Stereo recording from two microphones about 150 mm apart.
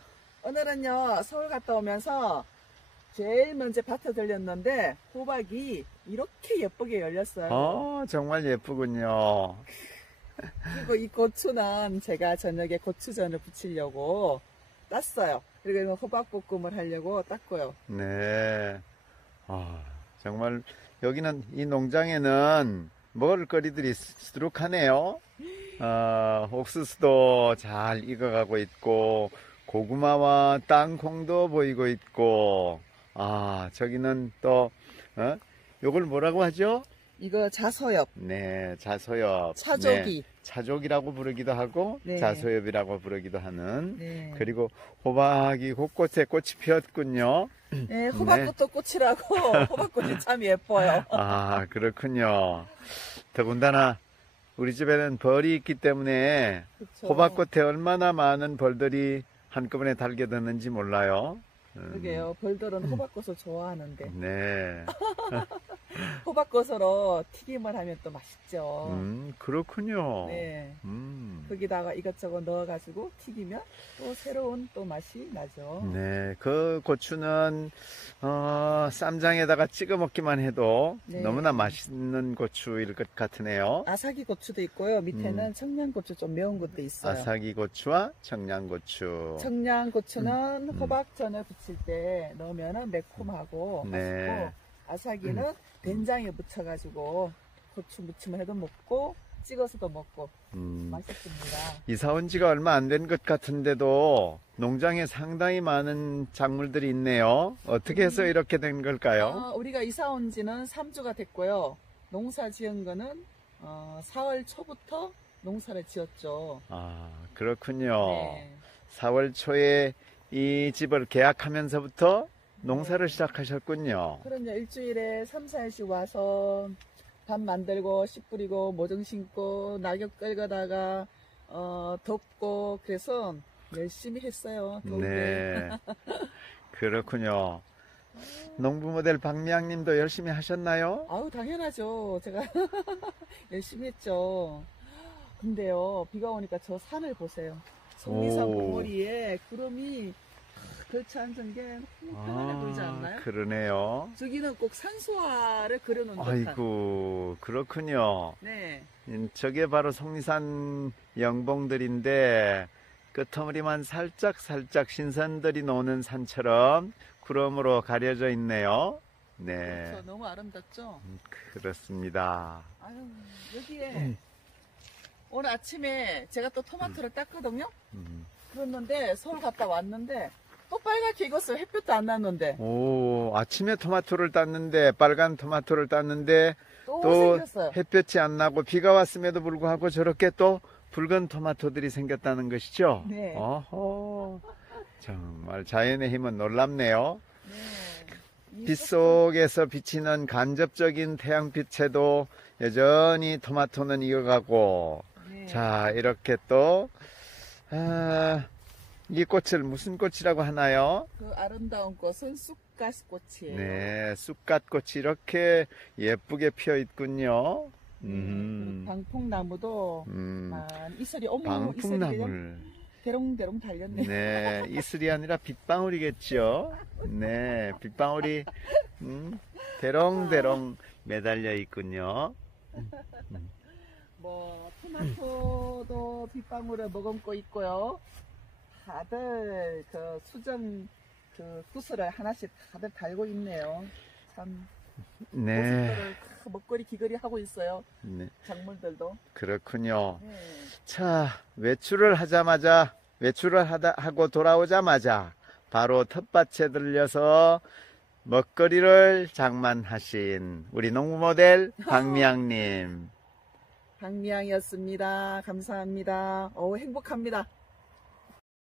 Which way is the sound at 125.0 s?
35° left (ahead or behind).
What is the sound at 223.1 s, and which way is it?
Speech, 50° right (ahead or behind).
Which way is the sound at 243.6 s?
20° left (ahead or behind).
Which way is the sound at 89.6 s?
40° left (ahead or behind).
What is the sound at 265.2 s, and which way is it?
Speech, 5° right (ahead or behind).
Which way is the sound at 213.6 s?
5° left (ahead or behind).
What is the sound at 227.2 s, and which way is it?
Speech, centre (ahead or behind).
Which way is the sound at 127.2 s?
50° left (ahead or behind).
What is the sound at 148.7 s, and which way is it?
Speech, 60° right (ahead or behind).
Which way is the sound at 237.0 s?
15° right (ahead or behind).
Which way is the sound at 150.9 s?
90° right.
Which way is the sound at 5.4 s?
20° left (ahead or behind).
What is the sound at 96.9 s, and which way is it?
Speech, 20° left (ahead or behind).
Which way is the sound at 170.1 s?
30° left (ahead or behind).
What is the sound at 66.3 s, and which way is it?
Speech, 40° left (ahead or behind).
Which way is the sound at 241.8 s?
Centre (ahead or behind).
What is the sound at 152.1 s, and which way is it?
A man's voice, centre (ahead or behind).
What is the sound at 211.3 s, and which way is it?
A woman's voice, 75° right (ahead or behind).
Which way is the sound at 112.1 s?
40° left (ahead or behind).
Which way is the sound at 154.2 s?
75° right (ahead or behind).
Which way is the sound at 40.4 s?
5° left (ahead or behind).